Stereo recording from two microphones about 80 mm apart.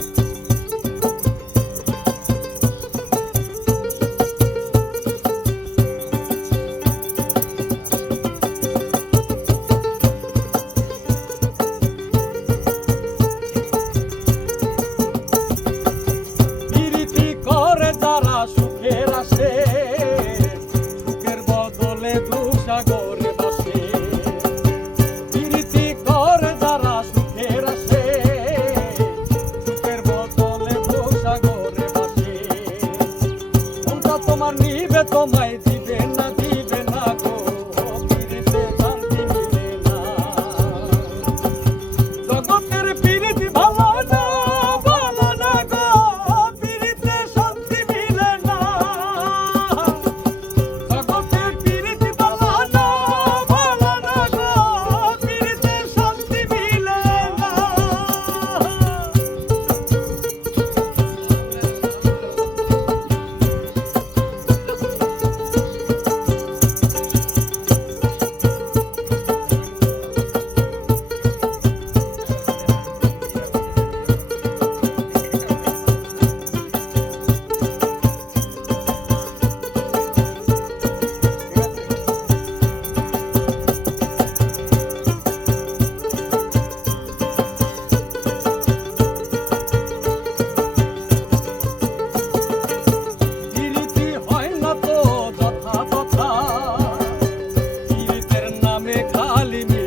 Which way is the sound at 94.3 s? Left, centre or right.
Centre.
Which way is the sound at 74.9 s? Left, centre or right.
Right.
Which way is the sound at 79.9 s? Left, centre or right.
Right.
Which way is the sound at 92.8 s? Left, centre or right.
Right.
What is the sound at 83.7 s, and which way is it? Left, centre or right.
Music, right.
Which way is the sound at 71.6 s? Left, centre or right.
Right.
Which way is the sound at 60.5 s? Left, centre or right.
Right.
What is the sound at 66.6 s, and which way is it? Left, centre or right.
Music, right.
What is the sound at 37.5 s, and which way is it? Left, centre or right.
Music, right.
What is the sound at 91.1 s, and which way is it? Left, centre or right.
Music, right.